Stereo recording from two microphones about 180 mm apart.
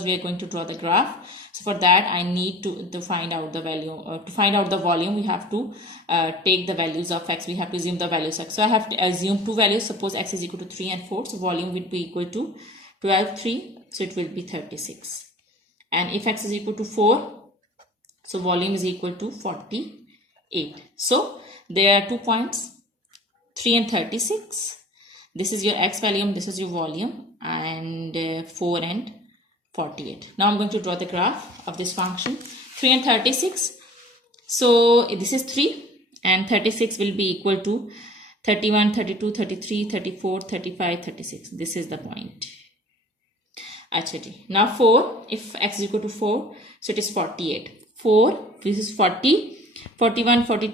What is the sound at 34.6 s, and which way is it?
Speech, 30° right (ahead or behind).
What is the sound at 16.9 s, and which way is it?
Speech, 35° right (ahead or behind).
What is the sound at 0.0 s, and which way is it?
A woman's voice, 30° right (ahead or behind).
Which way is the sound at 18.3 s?
35° right (ahead or behind).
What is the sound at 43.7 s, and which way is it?
Speech, 25° right (ahead or behind).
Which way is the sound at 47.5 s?
35° right (ahead or behind).